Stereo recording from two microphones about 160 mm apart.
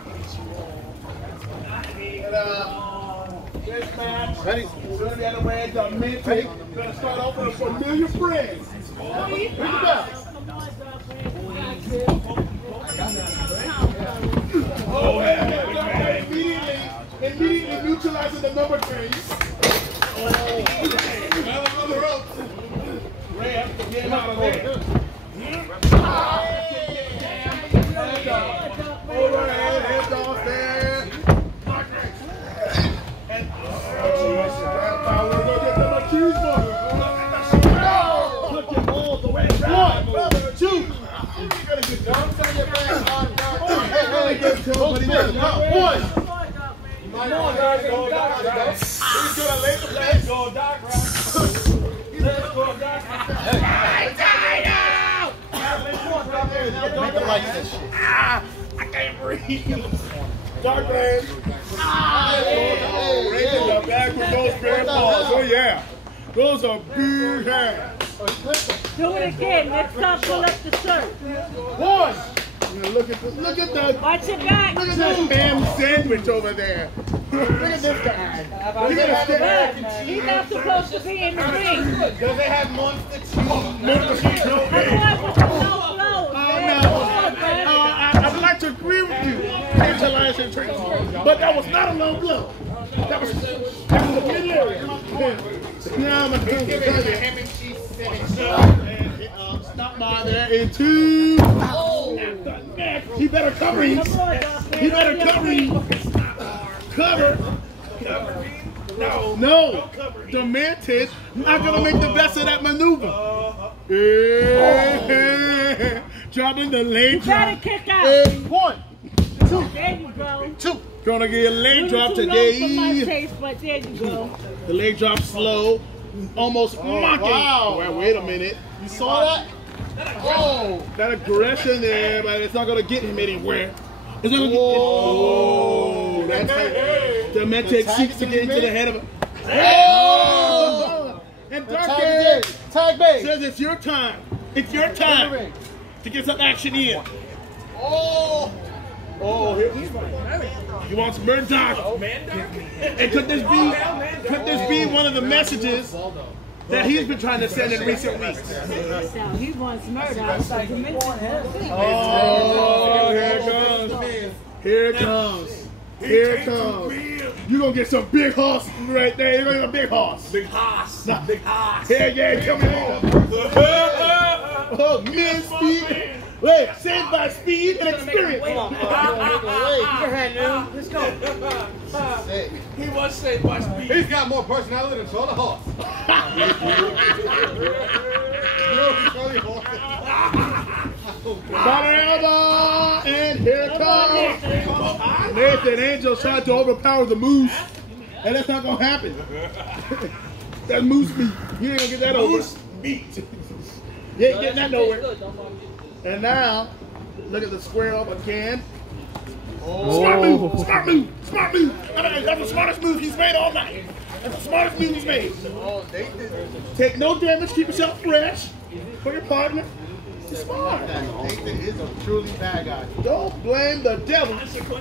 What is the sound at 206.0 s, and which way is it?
Speech, 65° left (ahead or behind).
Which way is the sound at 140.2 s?
50° right (ahead or behind).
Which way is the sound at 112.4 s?
55° left (ahead or behind).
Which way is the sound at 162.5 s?
70° left (ahead or behind).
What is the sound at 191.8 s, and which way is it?
Snicker, 65° left (ahead or behind).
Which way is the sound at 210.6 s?
70° left (ahead or behind).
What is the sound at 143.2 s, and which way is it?
Speech, 45° left (ahead or behind).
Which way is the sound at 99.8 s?
70° left (ahead or behind).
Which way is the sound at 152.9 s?
80° left.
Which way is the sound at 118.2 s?
15° left (ahead or behind).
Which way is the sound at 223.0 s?
65° left (ahead or behind).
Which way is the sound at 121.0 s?
65° left (ahead or behind).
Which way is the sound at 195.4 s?
70° left (ahead or behind).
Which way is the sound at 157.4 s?
70° left (ahead or behind).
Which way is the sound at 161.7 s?
15° left (ahead or behind).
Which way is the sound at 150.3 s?
65° left (ahead or behind).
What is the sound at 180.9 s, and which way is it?
Speech, 15° right (ahead or behind).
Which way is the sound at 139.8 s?
70° right (ahead or behind).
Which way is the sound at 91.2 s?
65° left (ahead or behind).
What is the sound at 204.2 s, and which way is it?
A man's voice, 60° left (ahead or behind).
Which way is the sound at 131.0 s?
60° left (ahead or behind).